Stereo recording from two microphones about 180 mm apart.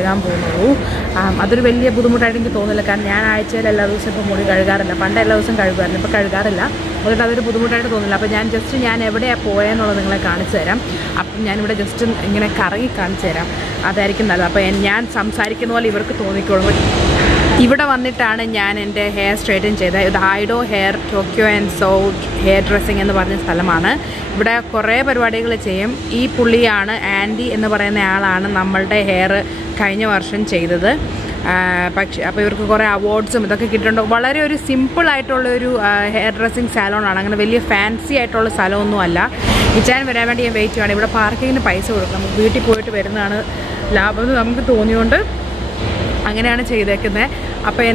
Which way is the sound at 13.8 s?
5° left (ahead or behind).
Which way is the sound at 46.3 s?
5° right (ahead or behind).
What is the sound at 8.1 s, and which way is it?
Speech, 5° left (ahead or behind).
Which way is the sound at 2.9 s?
5° left (ahead or behind).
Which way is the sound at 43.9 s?
Centre (ahead or behind).